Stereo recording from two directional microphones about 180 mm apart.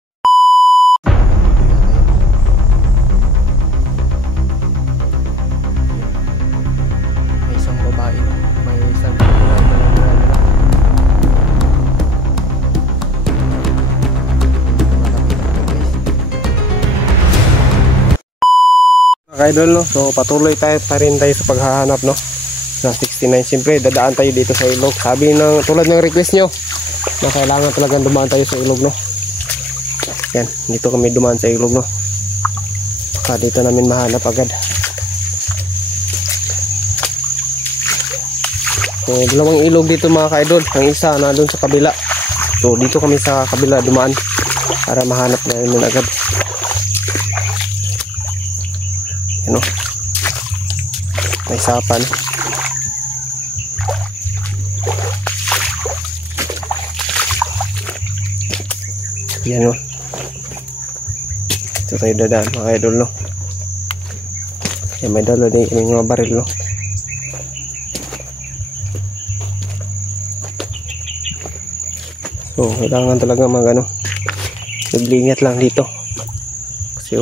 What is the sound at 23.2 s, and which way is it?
Speech, 5° left (ahead or behind).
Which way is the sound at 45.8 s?
10° left (ahead or behind).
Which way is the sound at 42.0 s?
10° left (ahead or behind).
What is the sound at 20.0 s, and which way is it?
Speech, 20° left (ahead or behind).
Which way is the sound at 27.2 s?
35° left (ahead or behind).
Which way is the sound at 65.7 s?
Centre (ahead or behind).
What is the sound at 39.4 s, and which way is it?
Speech, 25° left (ahead or behind).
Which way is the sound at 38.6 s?
5° left (ahead or behind).